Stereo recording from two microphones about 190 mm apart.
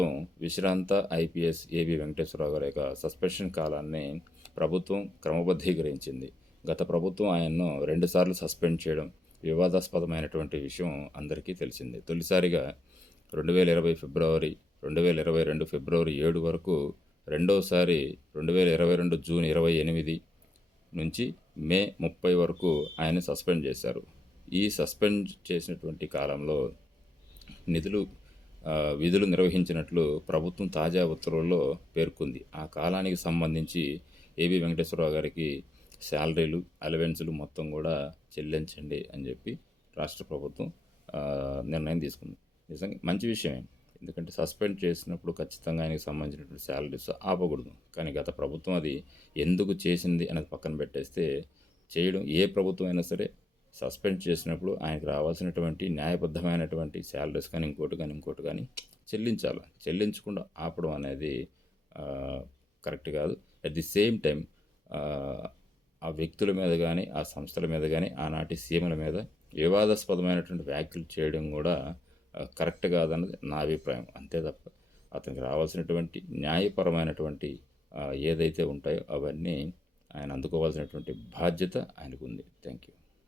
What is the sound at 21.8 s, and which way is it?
Speech, 10° right (ahead or behind).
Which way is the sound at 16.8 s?
10° right (ahead or behind).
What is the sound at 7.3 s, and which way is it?
Speech, 10° right (ahead or behind).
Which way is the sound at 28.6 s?
15° right (ahead or behind).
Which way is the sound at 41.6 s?
10° right (ahead or behind).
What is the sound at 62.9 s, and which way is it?
Speech, 10° right (ahead or behind).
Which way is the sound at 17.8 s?
10° right (ahead or behind).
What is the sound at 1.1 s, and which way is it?
Speech, 10° right (ahead or behind).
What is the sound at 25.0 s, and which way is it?
Speech, 15° right (ahead or behind).